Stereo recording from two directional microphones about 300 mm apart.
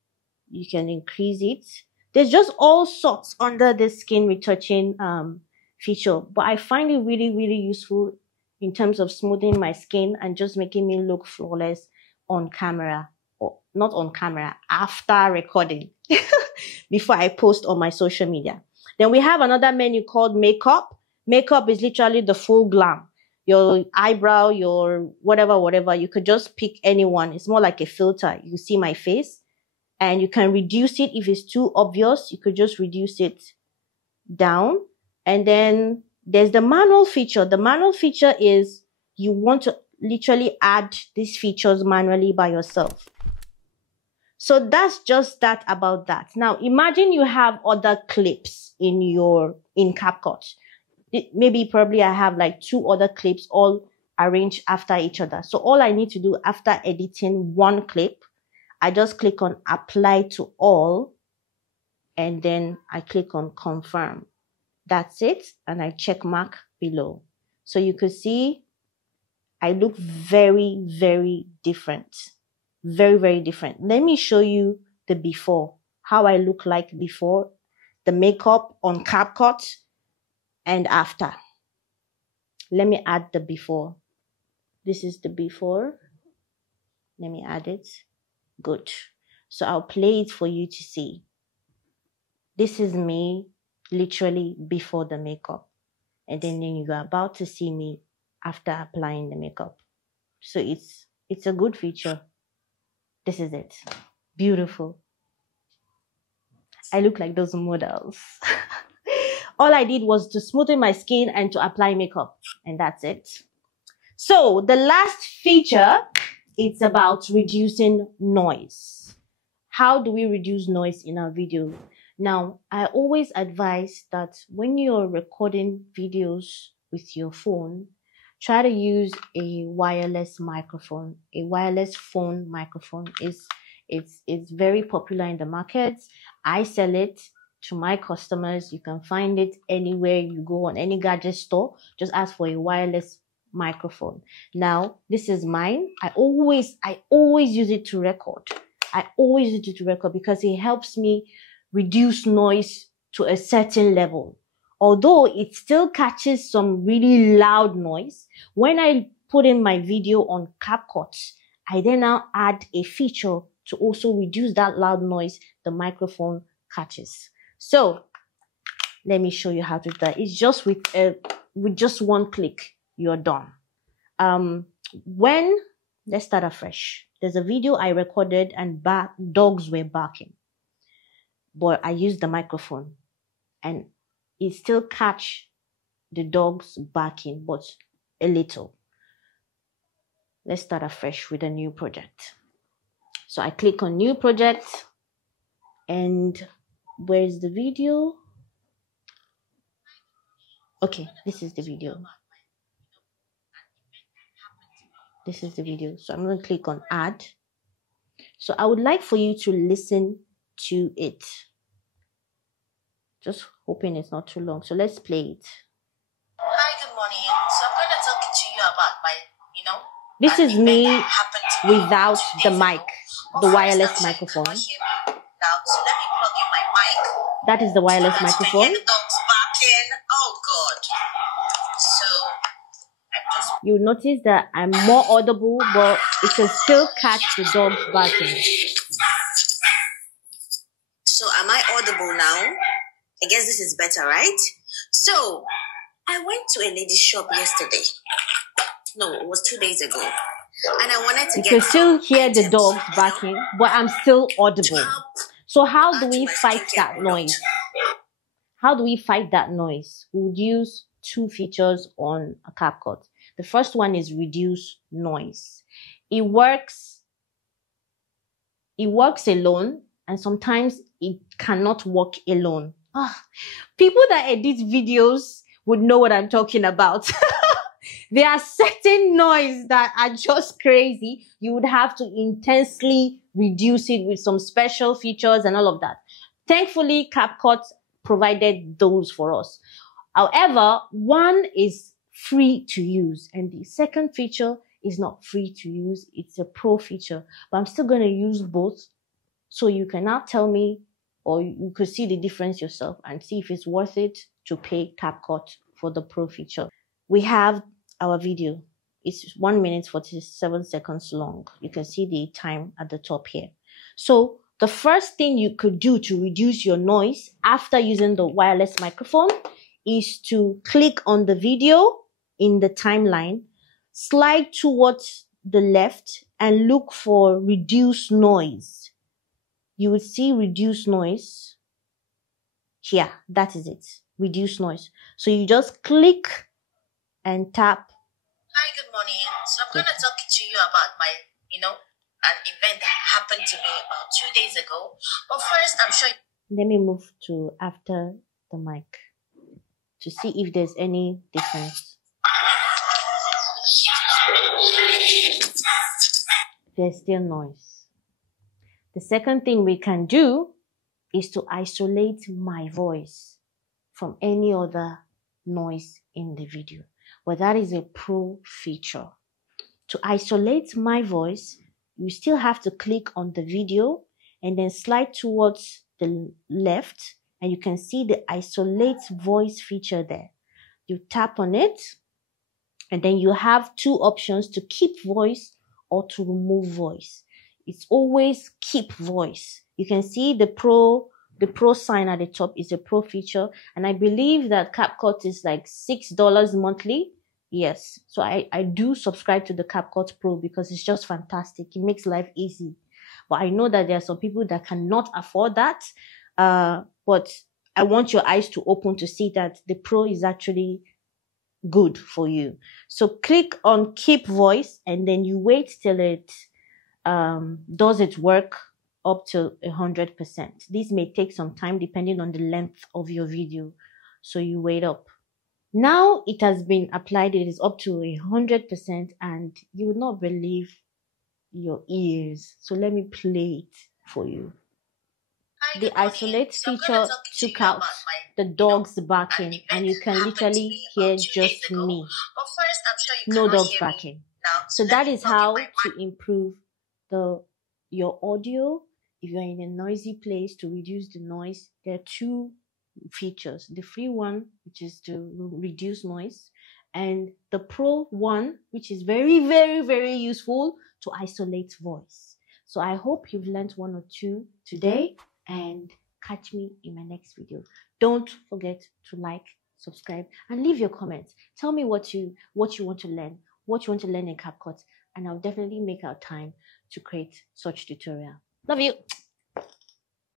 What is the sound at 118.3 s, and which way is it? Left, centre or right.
Speech, centre.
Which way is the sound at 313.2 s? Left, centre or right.
Centre.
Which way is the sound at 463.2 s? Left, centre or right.
Centre.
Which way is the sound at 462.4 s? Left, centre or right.
Centre.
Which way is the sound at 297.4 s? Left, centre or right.
Centre.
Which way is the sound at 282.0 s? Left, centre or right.
Left.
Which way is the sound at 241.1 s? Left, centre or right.
Centre.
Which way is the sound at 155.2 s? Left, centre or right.
Centre.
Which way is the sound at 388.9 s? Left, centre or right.
Centre.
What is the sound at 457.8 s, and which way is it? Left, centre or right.
Speech, left.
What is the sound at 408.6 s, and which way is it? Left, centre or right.
Speech, centre.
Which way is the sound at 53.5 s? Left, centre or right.
Left.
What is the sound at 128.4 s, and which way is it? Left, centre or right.
Speech, centre.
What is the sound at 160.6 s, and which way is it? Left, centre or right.
Speech, centre.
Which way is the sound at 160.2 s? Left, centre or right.
Left.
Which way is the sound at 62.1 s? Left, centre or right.
Centre.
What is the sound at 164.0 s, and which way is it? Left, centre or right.
Speech, left.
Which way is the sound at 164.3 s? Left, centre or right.
Centre.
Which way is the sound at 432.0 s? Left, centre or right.
Left.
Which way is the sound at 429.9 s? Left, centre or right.
Left.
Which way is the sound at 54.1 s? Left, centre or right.
Centre.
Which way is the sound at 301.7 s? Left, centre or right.
Centre.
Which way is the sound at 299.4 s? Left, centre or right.
Centre.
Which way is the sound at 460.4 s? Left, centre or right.
Left.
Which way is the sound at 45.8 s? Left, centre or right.
Centre.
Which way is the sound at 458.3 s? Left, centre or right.
Centre.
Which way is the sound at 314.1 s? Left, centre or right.
Left.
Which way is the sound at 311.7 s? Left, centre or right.
Centre.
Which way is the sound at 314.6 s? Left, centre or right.
Centre.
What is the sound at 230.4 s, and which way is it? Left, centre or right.
Speech, centre.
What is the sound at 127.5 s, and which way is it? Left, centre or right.
Speech, centre.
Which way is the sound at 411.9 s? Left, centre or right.
Centre.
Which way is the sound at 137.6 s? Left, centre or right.
Centre.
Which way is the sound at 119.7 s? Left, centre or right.
Centre.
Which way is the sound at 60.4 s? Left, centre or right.
Left.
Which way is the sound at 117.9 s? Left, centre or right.
Left.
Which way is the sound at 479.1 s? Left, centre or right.
Centre.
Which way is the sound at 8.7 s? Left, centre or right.
Centre.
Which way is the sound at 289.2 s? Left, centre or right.
Centre.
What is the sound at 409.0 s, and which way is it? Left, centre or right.
Speech, centre.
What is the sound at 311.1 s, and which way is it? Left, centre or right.
Speech, left.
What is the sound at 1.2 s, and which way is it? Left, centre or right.
Speech, left.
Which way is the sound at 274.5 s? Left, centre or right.
Centre.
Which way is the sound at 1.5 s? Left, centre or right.
Centre.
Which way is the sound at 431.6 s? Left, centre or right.
Centre.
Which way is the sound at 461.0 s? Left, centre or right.
Centre.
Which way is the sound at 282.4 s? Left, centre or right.
Centre.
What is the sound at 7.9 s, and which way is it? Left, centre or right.
Speech, centre.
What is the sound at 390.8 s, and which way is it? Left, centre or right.
Speech, left.